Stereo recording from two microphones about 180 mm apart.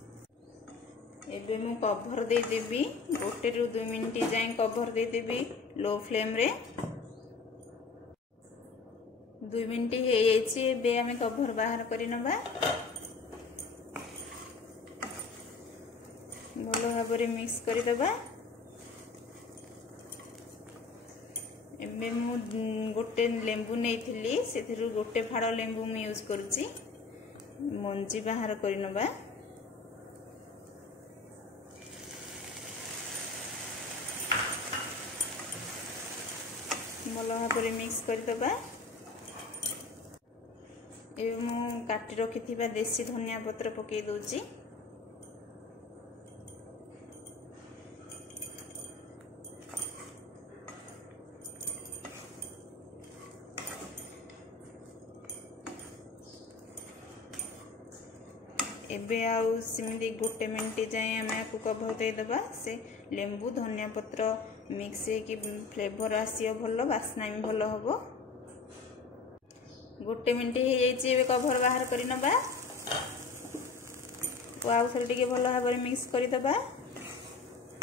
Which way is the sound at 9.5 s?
35° left (ahead or behind).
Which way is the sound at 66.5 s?
35° left (ahead or behind).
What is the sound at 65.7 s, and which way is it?
Music, 45° left (ahead or behind).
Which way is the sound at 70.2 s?
35° left (ahead or behind).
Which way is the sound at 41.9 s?
35° left (ahead or behind).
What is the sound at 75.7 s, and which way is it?
Speech, 30° left (ahead or behind).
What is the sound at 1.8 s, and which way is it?
Speech, 35° left (ahead or behind).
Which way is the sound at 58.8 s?
40° left (ahead or behind).